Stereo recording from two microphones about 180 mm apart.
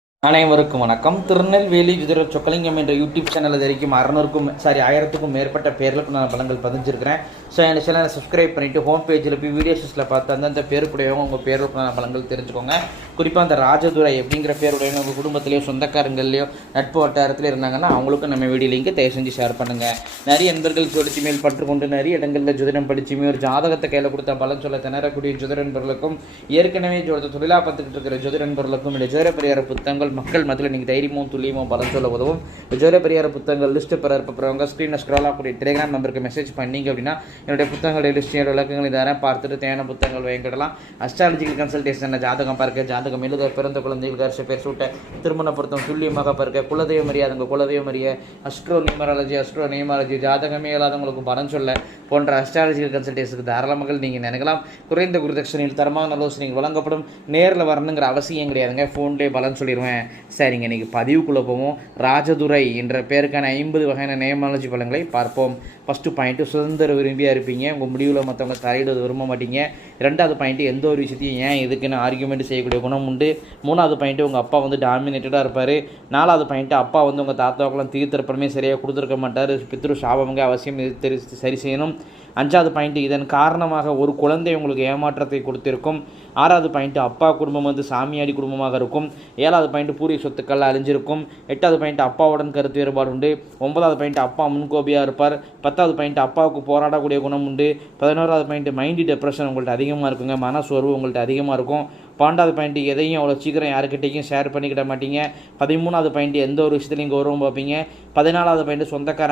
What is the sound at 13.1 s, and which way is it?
Speech, 30° right (ahead or behind).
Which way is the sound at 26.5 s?
25° right (ahead or behind).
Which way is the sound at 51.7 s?
25° right (ahead or behind).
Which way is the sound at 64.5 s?
10° right (ahead or behind).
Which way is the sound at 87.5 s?
Centre (ahead or behind).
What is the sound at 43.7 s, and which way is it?
A man's voice, 20° right (ahead or behind).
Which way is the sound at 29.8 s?
5° right (ahead or behind).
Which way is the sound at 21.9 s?
15° right (ahead or behind).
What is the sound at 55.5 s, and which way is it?
A man's voice, 20° right (ahead or behind).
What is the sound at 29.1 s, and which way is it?
Speech, 20° right (ahead or behind).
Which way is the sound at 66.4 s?
15° right (ahead or behind).